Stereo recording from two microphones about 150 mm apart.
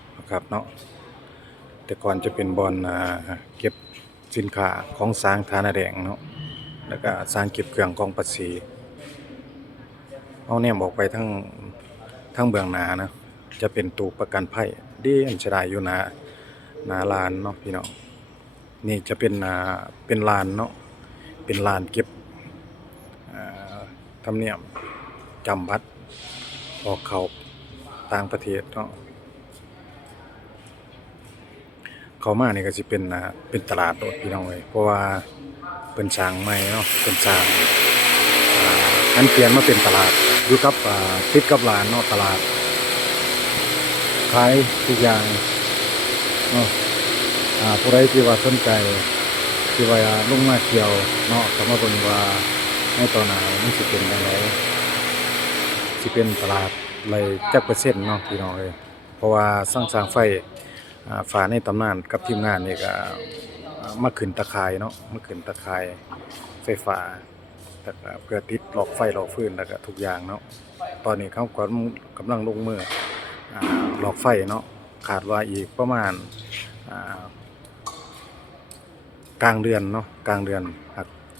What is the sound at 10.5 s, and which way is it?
Speech, 20° right (ahead or behind).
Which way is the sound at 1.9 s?
25° right (ahead or behind).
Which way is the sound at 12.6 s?
20° right (ahead or behind).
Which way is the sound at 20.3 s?
10° right (ahead or behind).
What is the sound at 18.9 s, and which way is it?
Speech, 20° right (ahead or behind).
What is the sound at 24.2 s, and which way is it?
A man's voice, 15° right (ahead or behind).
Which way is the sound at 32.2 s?
20° right (ahead or behind).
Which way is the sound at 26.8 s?
15° right (ahead or behind).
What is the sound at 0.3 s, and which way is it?
Speech, 20° right (ahead or behind).